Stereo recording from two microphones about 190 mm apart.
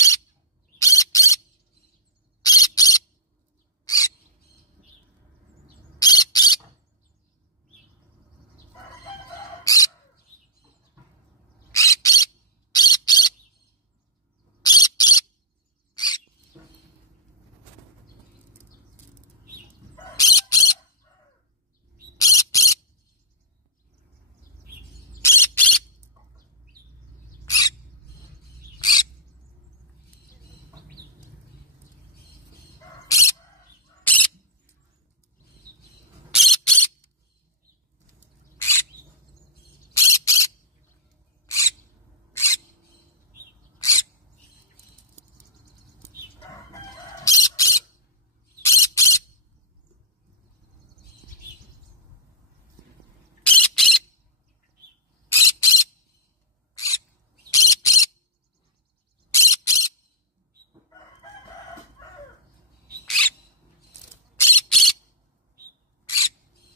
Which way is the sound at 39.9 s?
15° left (ahead or behind).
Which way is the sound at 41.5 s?
15° left (ahead or behind).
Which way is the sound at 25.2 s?
10° left (ahead or behind).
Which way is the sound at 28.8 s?
20° left (ahead or behind).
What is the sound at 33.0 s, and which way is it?
Bird, 15° left (ahead or behind).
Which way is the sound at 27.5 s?
20° left (ahead or behind).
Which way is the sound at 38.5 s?
15° left (ahead or behind).